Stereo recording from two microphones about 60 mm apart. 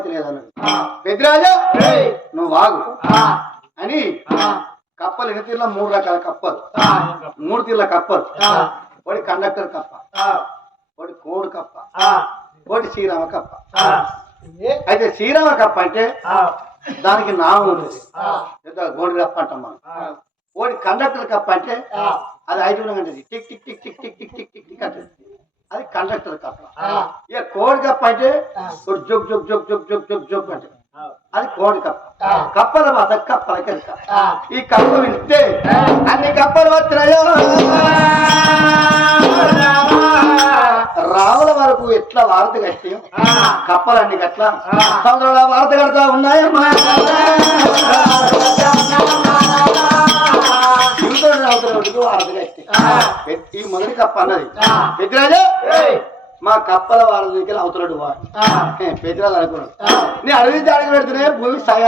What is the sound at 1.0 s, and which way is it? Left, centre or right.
A man's voice, left.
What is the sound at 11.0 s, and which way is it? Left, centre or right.
A man's voice, left.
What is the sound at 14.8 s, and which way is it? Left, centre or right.
A man's voice, left.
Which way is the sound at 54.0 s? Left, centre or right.
Left.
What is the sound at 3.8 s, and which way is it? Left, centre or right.
A man's voice, left.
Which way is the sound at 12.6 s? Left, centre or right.
Left.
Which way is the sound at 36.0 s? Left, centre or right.
Left.